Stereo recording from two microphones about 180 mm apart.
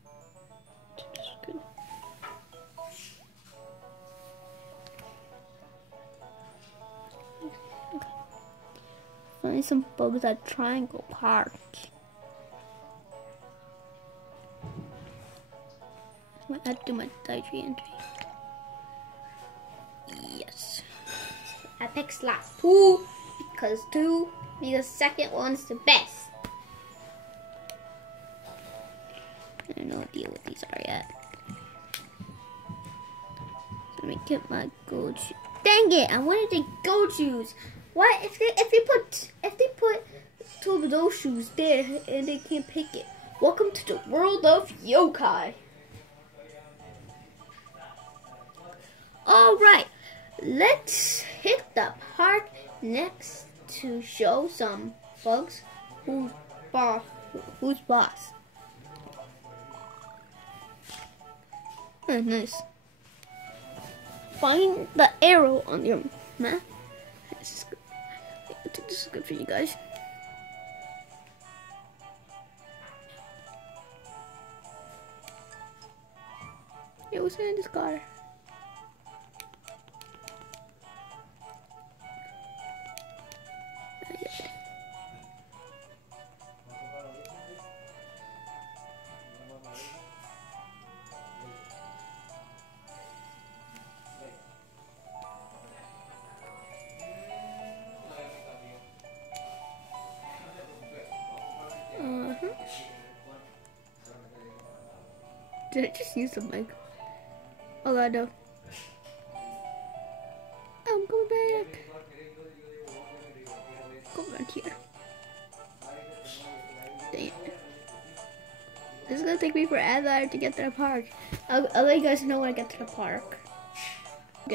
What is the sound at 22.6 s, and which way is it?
Speech, 50° right (ahead or behind).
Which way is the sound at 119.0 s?
55° right (ahead or behind).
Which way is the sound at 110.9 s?
55° right (ahead or behind).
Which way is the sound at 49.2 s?
45° right (ahead or behind).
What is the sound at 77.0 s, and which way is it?
A child's voice, 55° right (ahead or behind).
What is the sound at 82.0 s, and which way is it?
Music, 35° right (ahead or behind).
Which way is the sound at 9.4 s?
40° right (ahead or behind).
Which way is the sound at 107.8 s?
55° right (ahead or behind).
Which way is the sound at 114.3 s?
55° right (ahead or behind).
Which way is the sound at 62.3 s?
45° right (ahead or behind).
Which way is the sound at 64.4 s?
35° right (ahead or behind).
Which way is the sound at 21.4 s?
45° right (ahead or behind).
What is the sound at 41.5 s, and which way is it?
Speech, 45° right (ahead or behind).